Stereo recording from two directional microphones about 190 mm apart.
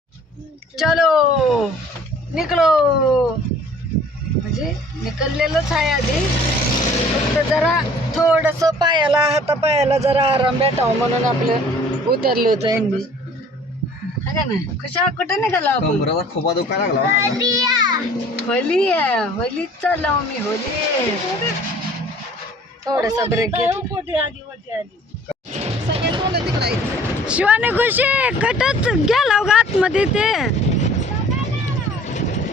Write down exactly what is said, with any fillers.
चलो निकलो, म्हणजे निकललेलंच आहे आधी, फक्त जरा थोडंसं पायाला हातापायाला जरा आराम भेटावं म्हणून आपलं उतरलं होतं यांनी. है ना, कशा कुठं निघाला आपण? खोपा दुखा लागला. होली आहे, होलीच चाललो मी. होली थोडासा ब्रेक शिवाने खुशी कटच गेला आतमध्ये ते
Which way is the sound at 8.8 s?
25° right (ahead or behind).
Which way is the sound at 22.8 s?
20° right (ahead or behind).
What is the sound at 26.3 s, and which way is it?
Music, 60° right (ahead or behind).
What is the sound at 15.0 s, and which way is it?
Speech, 10° left (ahead or behind).